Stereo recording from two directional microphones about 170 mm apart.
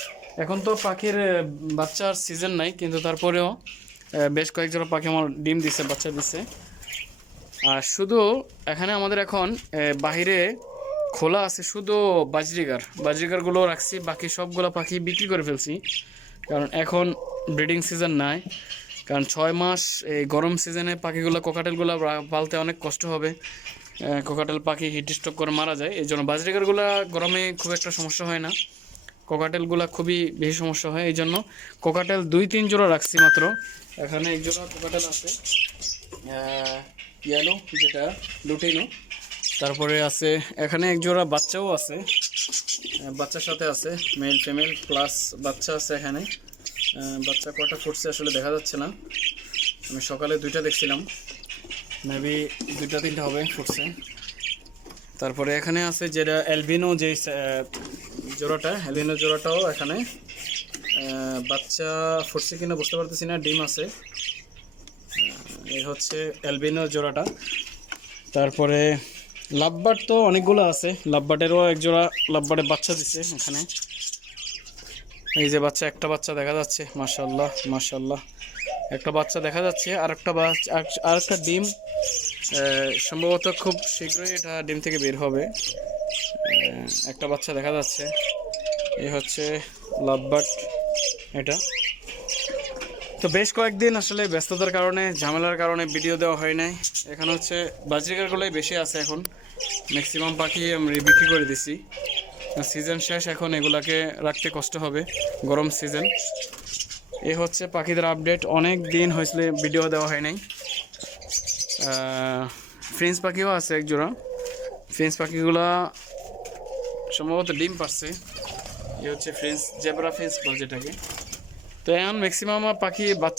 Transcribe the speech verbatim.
এখন তো পাখির বাচ্চার সিজন নাই, কিন্তু তারপরেও বেশ কয়েক জোড়া পাখি আমার ডিম দিচ্ছে, বাচ্চা দিচ্ছে। আর শুধু এখানে আমাদের এখন বাহিরে খোলা আছে শুধু বাজরিগার, বাজরিগারগুলো রাখছি, বাকি সবগুলো পাখি বিক্রি করে ফেলছি, কারণ এখন ব্রিডিং সিজন নাই। কারণ ছয় মাস এই গরম সিজনে পাখিগুলো কোকাটেলগুলো পালতে অনেক কষ্ট হবে, কোকাটেল পাখি হিট স্ট্রোক করে মারা যায়। এই জন্য বাজরিগারগুলো গরমে খুব একটা সমস্যা হয় না, কোকাটেলগুলো খুবই বেশি সমস্যা হয়। এই জন্য কোকাটেল দুই তিন জোড়া রাখছি মাত্র। এখানে এক জোড়া কোকাটেল আছে ইয়েলো, যেটা লুটিনো। তারপরে আছে এখানে এক জোড়া বাচ্চাও আছে, বাচ্চার সাথে আছে মেল ফিমেল প্লাস বাচ্চা আছে এখানে। বাচ্চা কটা ফুটছে আসলে দেখা যাচ্ছে না, আমি সকালে দুইটা দেখছিলাম, মেবি দুইটা তিনটা হবে ফুটছে। তারপরে এখানে আছে যেটা অ্যালবিনো, যে জোড়াটা অ্যালবিনো জোড়াটাও এখানে বাচ্চা ফুটছে কিনা বুঝতে পারতেছি না, ডিম আছে। এই হচ্ছে অ্যালবিনো জোড়াটা। তারপরে লাভবার্ড তো অনেকগুলো আছে, লাভবার্ডেরও এক জোড়া লাভবার্ডের বাচ্চা দিচ্ছে এখানে। এই যে বাচ্চা, একটা বাচ্চা দেখা যাচ্ছে, মাশাআল্লাহ মাশাআল্লাহ, একটা বাচ্চা দেখা যাচ্ছে। আর একটা বাচ্চা, আর একটা ডিম সম্ভবত খুব শীঘ্রই এটা ডিম থেকে বের হবে, একটা বাচ্চা দেখা যাচ্ছে। এই হচ্ছে লাভবার্ড এটা। তো বেশ কয়েকদিন আসলে ব্যস্ততার কারণে, ঝামেলার কারণে ভিডিও দেওয়া হয় নাই। এখানে হচ্ছে বাজরিগারগুলোই বেশি আছে এখন, ম্যাক্সিমাম পাখি আমি বিক্রি করে দিছি, সিজন শেষ, এখন এগুলাকে রাখতে কষ্ট হবে, গরম সিজন। এই হচ্ছে পাখিদের আপডেট। অনেক দিন হয়েছিল ভিডিও দেওয়া হয় নাই। ফ্রেঞ্চ পাখিও আছে এক জোড়া, ফ্রেঞ্চ পাখিগুলা সম্ভবত ডিম পারছে। এই হচ্ছে ফ্রেঞ্চ জেব্রা ফ্রেঞ্চ বল যেটাকে। তো এখন ম্যাক্সিমাম পাখি বাচ্চা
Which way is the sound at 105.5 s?
10° left (ahead or behind).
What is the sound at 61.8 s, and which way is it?
Speech, 5° right (ahead or behind).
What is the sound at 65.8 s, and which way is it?
Speech, 10° right (ahead or behind).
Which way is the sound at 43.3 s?
10° right (ahead or behind).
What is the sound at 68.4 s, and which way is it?
Speech, 45° left (ahead or behind).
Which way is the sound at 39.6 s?
5° left (ahead or behind).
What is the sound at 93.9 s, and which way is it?
Speech, 25° left (ahead or behind).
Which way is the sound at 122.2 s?
20° left (ahead or behind).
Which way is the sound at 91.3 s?
15° right (ahead or behind).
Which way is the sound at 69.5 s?
50° left (ahead or behind).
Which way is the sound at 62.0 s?
20° right (ahead or behind).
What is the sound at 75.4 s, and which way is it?
Speech, 20° left (ahead or behind).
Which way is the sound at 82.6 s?
10° right (ahead or behind).